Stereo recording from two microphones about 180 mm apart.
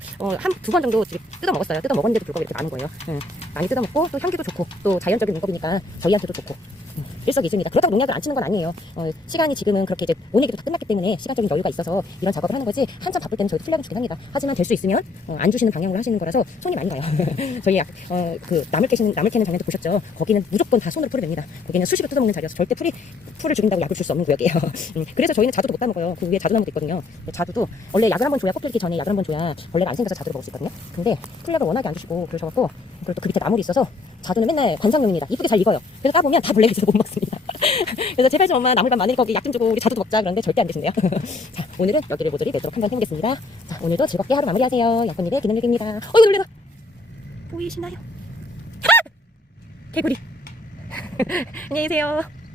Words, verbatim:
어, 한 두 번 정도 집에 뜯어 먹었어요. 뜯어 먹었는데도 불구하고 이렇게 많은 거예요. 응. 많이 뜯어 먹고 또 향기도 좋고 또 자연적인 농법이니까 저희한테도 좋고 응. 일석이조입니다. 그렇다고 농약을 안 치는 건 아니에요. 어, 시간이 지금은 그렇게 이제 모내기도 다 끝났기 때문에 시간적인 여유가 있어서 이런 작업을 하는 거지 한참 바쁠 때는 저희도 풀량을 주긴 합니다. 하지만 될 수 있으면 어, 안 주시는 방향으로 하시는 거라서 손이 많이 가요. 저희 어, 그 나물 깨시는 나물 캐는 장면도 보셨죠? 거기는 무조건 다 손으로 풀을 냅니다. 거기는 수시로 뜯어먹는 자리여서 절대 풀이 풀을 죽인다고 약을 줄 수 없는 구역이에요. 음, 그래서 저희는 자두도 못 따먹어요. 그 위에 자두나무도 있거든요. 자두도 원래 약을 한번 줘야 꽃 피기 전에 약을 한번 줘야 벌레가 안 생겨서 자두를 먹을 수 있거든요. 근데 풀약을 워낙에 안 주시고 그러셔갖고 그리고 또 그 밑에 나물이 있어서 자두는 맨날 관상용입니다. 이쁘게 잘 익어요. 그래서 따보면 다 벌레가 있어서 못 먹습니다. 그래서 제발 좀 엄마 나물밥 많으니까 거기 약 좀 주고 우리 자두도 먹자 그러는데 절대 안 되신대요. 자, 오늘은 여기를 모조리 매도록 한번 해보겠습니다. 자, 오늘도 즐겁게 하루 마무리하세요. 약혼일의 기능일기입니다. 어이구 놀래라. 보이시나요? 아! 개구리. 안녕히 계세요.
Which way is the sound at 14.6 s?
45° left (ahead or behind).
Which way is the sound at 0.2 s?
5° right (ahead or behind).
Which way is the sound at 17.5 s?
40° left (ahead or behind).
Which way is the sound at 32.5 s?
15° left (ahead or behind).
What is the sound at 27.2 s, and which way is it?
Speech, 15° left (ahead or behind).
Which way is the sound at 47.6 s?
Centre (ahead or behind).